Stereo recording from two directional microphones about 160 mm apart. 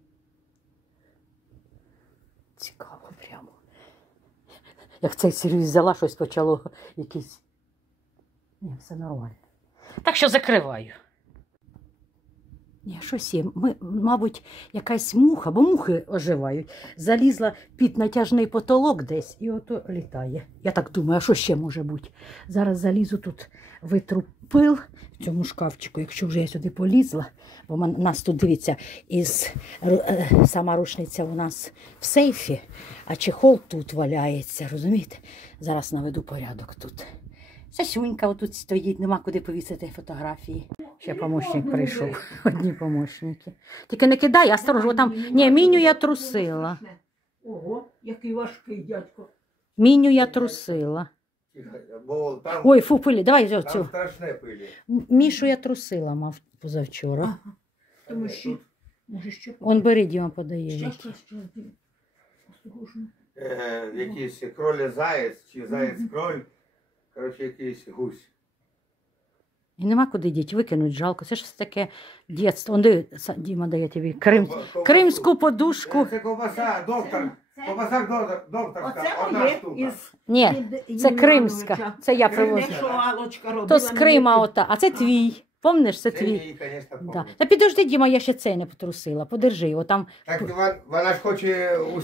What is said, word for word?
Цікаво прямо. Як цей сервіс взяла, щось почало якийсь... Ні, все нормально. Так що закриваю. Ні, щось є. Ми, мабуть, якась муха, бо мухи оживають. Залізла під натяжний потолок десь і ото літає. Я так думаю, а що ще може бути? Зараз залізу тут, витру пил в цьому шкафчику, якщо вже я сюди полізла. Бо у нас тут, дивіться, із, сама рушниця у нас в сейфі, а чехол тут валяється, розумієте? Зараз наведу порядок тут. Сасюнька отут стоїть, нема куди повісити фотографії. Ще помощник прийшов, одні помощники. Тільки не кидай, осторожно, там, ні, Міню я трусила. Ого, який важкий дядько. Міню я трусила. Там, ой, фу, пилі, давай оцю. Там страшне пилі. Мішу я трусила, мав позавчора. Ага. Тому що, може, що? Он бери, Діма подає. Що, що, що, осторожно. Е, якийсь кроль-заєць, чи заєць-кроль. Коротше, якийсь гусь. І нема куди діти, викинуть, жалко. Це ж таке дитинство. Он де, Діма дає тобі Крим, кримську подушку. Це ковбаса, доктор. Ковбаса докторська, одна штука. Ні, це кримська. Це я привозила. То з Крима ота. А це твій. Помниш, це твій? Це мій, звісно, помню. Та підожди, Діма, я ще цей не потрусила. Подержи його там. Так вона ж хоче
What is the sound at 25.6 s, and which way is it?
A woman's voice, 55° left (ahead or behind).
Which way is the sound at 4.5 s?
25° left (ahead or behind).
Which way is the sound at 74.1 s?
5° left (ahead or behind).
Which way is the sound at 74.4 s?
25° left (ahead or behind).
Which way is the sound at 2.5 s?
15° left (ahead or behind).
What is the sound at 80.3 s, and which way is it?
A woman's voice, 25° left (ahead or behind).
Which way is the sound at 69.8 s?
30° left (ahead or behind).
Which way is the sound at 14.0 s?
35° left (ahead or behind).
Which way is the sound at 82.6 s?
45° left (ahead or behind).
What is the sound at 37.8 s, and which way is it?
A woman's voice, 5° left (ahead or behind).